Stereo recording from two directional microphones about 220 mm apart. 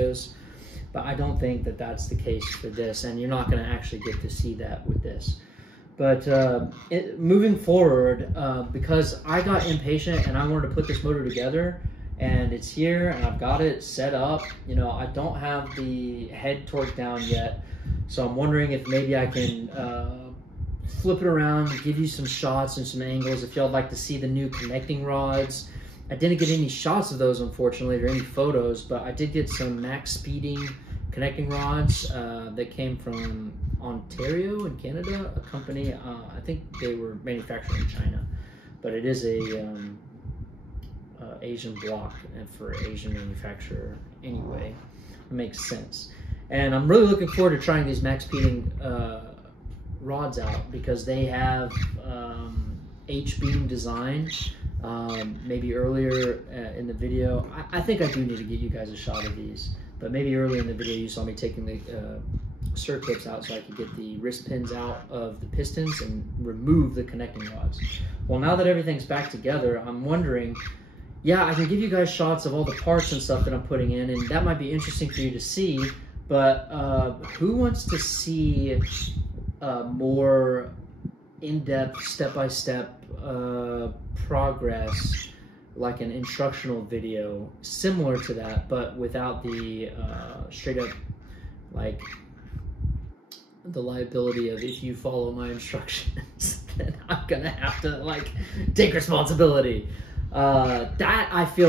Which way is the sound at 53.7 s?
10° right (ahead or behind).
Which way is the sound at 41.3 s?
10° right (ahead or behind).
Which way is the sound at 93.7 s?
10° right (ahead or behind).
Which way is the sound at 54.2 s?
25° right (ahead or behind).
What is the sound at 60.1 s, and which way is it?
Speech, 5° right (ahead or behind).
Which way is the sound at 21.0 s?
10° right (ahead or behind).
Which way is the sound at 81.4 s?
5° right (ahead or behind).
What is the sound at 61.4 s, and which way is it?
Speech, 10° right (ahead or behind).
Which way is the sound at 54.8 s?
10° right (ahead or behind).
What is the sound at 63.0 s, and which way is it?
Speech, 10° right (ahead or behind).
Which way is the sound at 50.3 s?
10° right (ahead or behind).